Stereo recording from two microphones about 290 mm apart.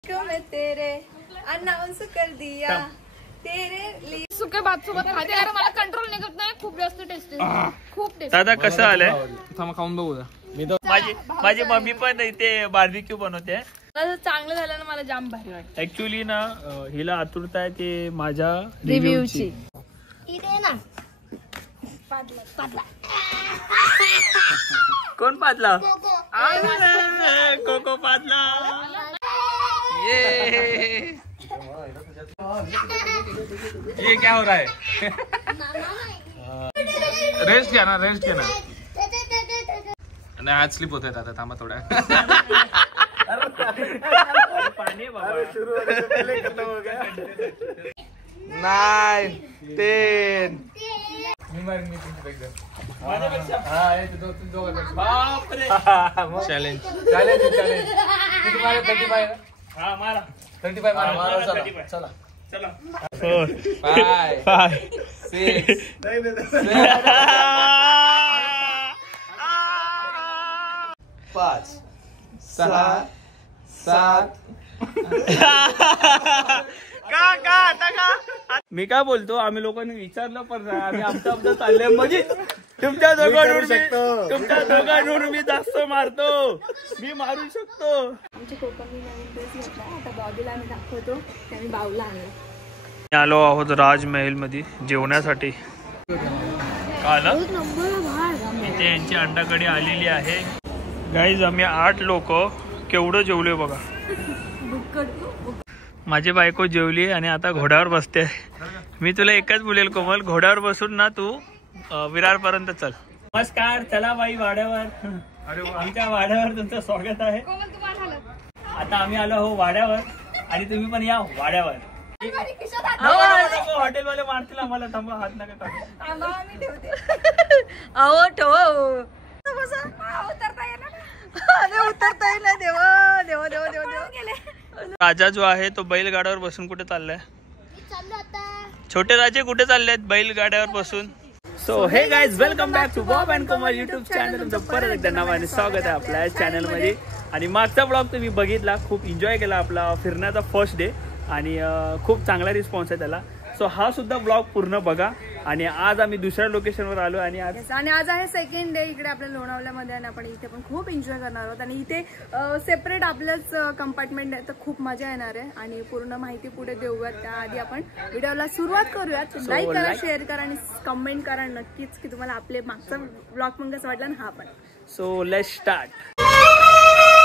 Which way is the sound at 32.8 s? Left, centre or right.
Left.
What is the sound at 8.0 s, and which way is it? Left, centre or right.
A man's voice, centre.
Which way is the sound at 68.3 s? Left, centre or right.
Centre.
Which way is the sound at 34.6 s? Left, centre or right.
Left.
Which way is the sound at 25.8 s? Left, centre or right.
Left.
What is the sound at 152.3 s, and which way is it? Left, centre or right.
Speech, centre.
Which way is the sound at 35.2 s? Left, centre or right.
Centre.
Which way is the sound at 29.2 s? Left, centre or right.
Centre.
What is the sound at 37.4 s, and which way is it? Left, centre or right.
A man's voice, centre.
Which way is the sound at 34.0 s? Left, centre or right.
Centre.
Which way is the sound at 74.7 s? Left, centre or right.
Centre.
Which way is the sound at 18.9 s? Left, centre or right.
Centre.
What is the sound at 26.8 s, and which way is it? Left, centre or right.
A man's voice, centre.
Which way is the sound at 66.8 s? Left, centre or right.
Centre.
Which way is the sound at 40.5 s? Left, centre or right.
Centre.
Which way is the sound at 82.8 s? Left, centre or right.
Centre.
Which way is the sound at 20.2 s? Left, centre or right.
Left.